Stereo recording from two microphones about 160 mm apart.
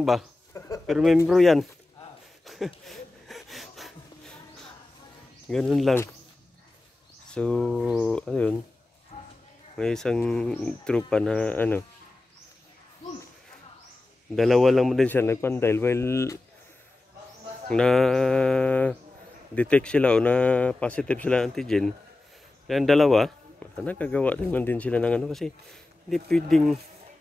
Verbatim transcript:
ba? Pero membro yan. Ganun lang. So, ayun. May isang trupa na ano. Dalawa lang mo din siya nagpandail while na detect sila o na positive sila antigen. Kaya dalawa, nakagawa din man din sila ng ano kasi hindi pwedeng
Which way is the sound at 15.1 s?
15° left (ahead or behind).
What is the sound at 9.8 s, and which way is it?
Speech, 5° left (ahead or behind).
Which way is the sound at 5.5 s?
Centre (ahead or behind).